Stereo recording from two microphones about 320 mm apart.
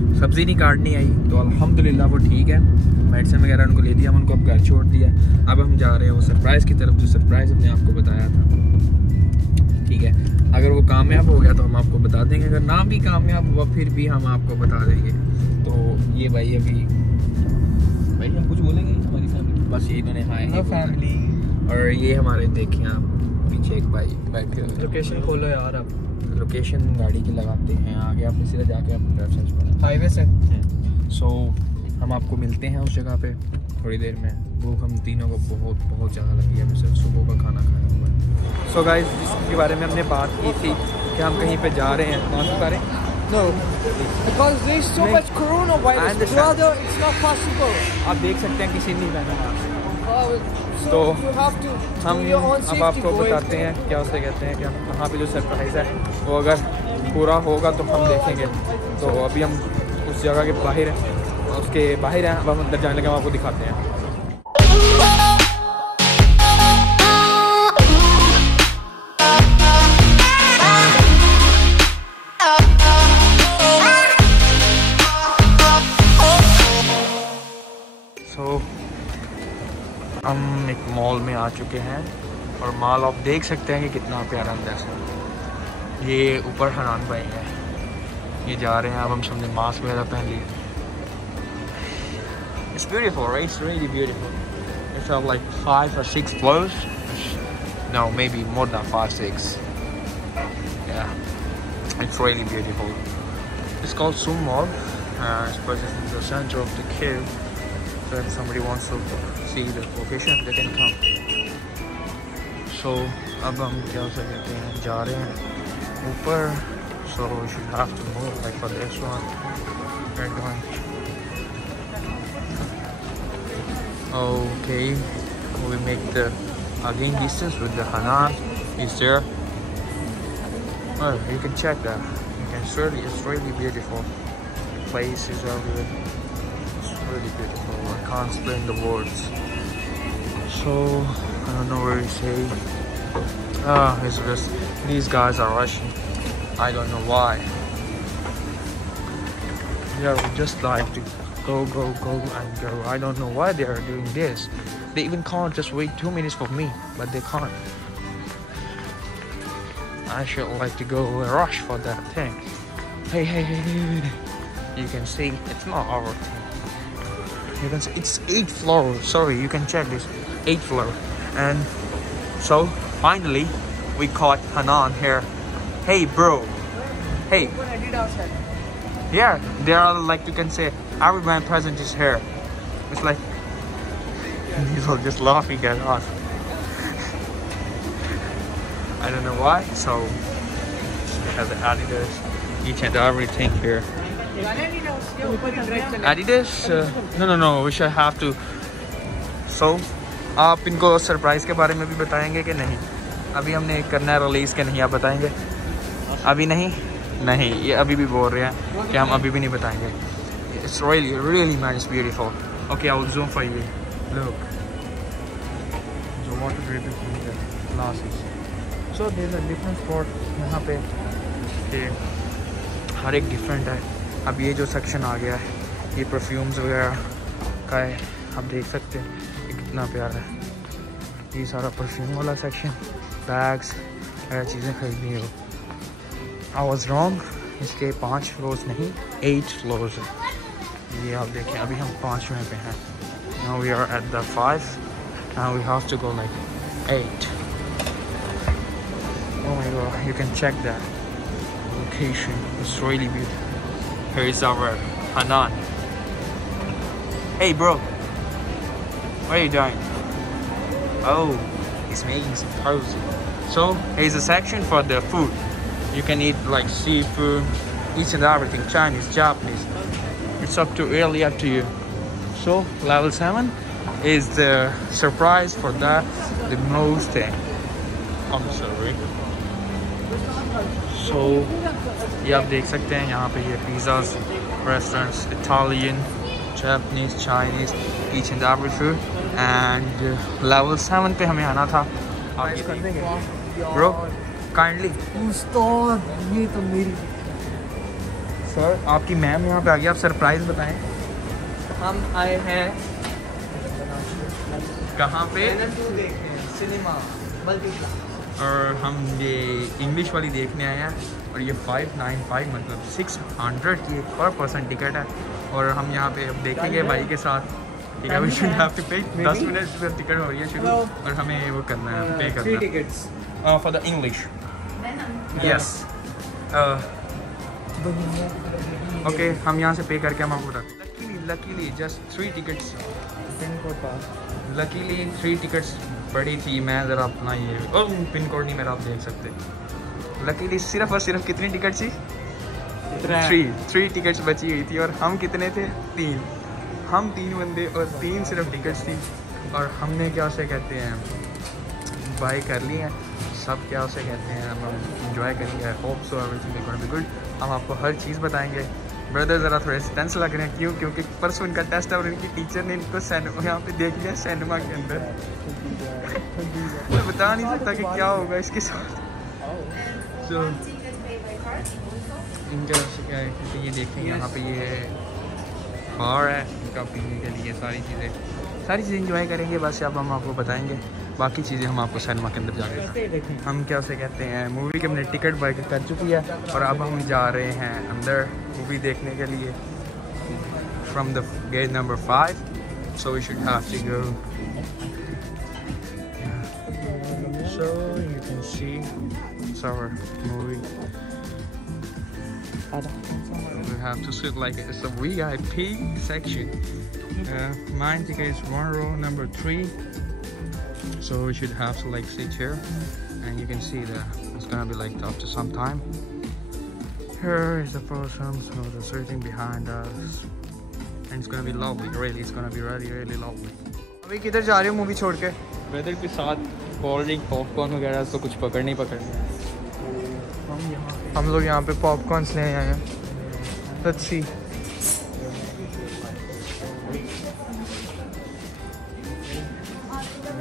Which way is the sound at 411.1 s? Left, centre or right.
Centre.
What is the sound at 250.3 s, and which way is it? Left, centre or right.
Speech, centre.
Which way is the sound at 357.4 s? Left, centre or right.
Centre.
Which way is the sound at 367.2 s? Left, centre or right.
Centre.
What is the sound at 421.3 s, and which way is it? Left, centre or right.
Speech, centre.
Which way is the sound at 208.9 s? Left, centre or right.
Centre.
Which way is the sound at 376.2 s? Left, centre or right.
Centre.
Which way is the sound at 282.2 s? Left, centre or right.
Centre.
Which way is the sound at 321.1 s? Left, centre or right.
Centre.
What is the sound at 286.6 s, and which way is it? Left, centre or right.
Speech, centre.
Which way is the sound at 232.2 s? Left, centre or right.
Centre.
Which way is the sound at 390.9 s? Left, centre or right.
Centre.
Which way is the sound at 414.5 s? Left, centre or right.
Centre.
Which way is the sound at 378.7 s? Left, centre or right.
Centre.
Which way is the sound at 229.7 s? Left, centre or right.
Centre.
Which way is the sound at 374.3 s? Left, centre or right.
Centre.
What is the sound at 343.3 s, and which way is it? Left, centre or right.
Speech, centre.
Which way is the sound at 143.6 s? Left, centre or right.
Centre.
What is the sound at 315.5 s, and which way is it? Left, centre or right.
Speech, centre.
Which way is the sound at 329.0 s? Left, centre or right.
Centre.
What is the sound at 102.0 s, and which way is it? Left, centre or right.
Speech, centre.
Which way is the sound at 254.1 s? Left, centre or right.
Centre.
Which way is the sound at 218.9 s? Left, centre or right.
Centre.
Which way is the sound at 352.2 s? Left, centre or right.
Centre.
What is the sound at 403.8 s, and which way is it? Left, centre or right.
Speech, centre.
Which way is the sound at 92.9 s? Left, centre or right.
Centre.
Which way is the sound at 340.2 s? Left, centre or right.
Centre.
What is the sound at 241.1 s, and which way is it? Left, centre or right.
Speech, centre.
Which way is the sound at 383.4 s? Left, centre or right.
Centre.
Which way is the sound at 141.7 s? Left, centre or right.
Centre.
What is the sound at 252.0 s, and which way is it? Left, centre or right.
Speech, centre.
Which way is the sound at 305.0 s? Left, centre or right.
Centre.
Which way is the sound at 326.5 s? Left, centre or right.
Centre.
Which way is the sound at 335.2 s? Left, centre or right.
Centre.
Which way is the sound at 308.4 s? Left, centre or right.
Centre.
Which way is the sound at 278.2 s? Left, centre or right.
Centre.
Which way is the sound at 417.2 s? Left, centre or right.
Centre.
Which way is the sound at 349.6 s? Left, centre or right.
Centre.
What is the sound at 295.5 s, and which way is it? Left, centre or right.
Speech, centre.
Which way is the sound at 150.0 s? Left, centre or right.
Centre.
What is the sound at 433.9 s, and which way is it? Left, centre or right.
Speech, centre.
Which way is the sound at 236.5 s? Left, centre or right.
Centre.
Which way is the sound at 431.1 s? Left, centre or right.
Centre.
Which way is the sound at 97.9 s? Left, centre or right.
Centre.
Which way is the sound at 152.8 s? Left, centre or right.
Centre.